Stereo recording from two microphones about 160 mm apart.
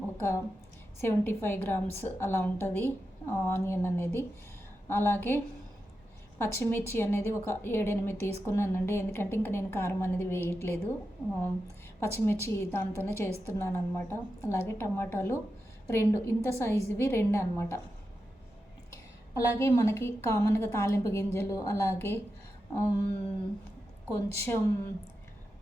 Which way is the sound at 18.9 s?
20° left (ahead or behind).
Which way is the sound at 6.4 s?
15° left (ahead or behind).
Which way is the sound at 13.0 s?
15° left (ahead or behind).